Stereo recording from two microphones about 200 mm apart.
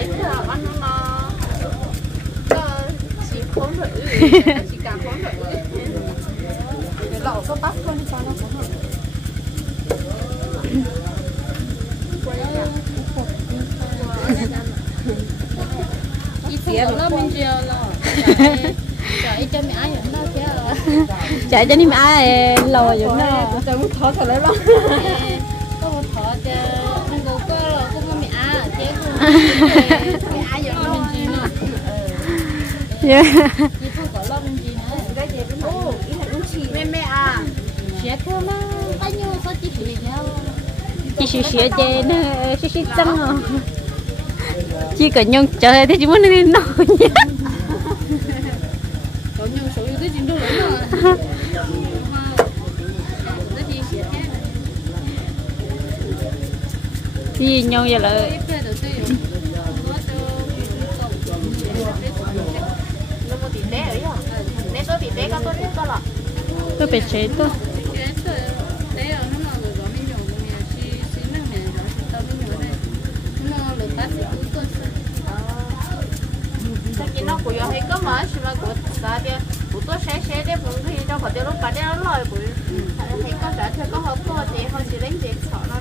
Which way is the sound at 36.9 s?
15° left (ahead or behind).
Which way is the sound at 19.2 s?
45° left (ahead or behind).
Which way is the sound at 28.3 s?
35° left (ahead or behind).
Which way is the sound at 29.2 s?
Centre (ahead or behind).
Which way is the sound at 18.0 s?
25° left (ahead or behind).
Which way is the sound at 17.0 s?
55° left (ahead or behind).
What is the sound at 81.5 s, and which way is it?
Speech, 10° right (ahead or behind).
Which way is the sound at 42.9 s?
10° left (ahead or behind).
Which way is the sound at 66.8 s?
30° left (ahead or behind).